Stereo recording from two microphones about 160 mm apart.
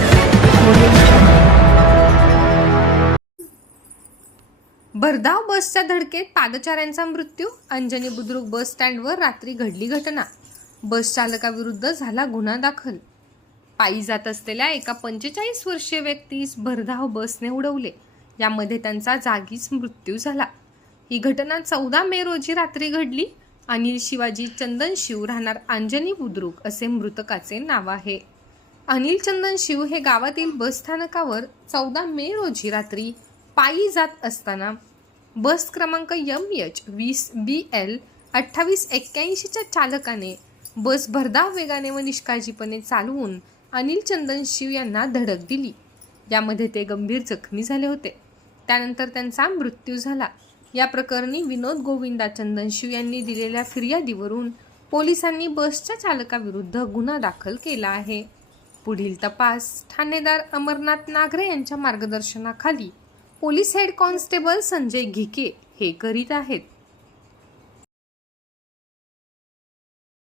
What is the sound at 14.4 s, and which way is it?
A woman's voice, centre (ahead or behind).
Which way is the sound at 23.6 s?
15° left (ahead or behind).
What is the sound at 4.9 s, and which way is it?
A woman's voice, 20° left (ahead or behind).